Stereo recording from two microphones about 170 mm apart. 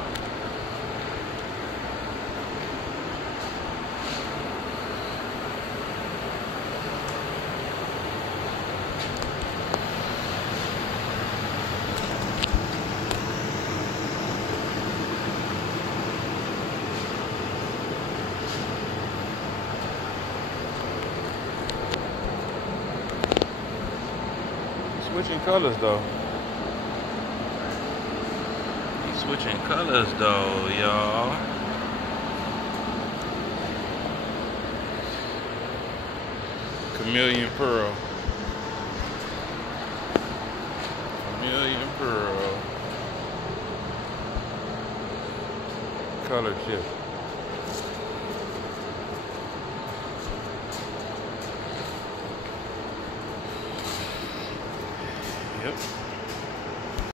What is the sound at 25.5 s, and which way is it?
Speech, 20° right (ahead or behind).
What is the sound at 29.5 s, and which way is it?
Speech, 10° right (ahead or behind).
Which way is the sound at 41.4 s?
20° left (ahead or behind).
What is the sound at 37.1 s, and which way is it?
Speech, centre (ahead or behind).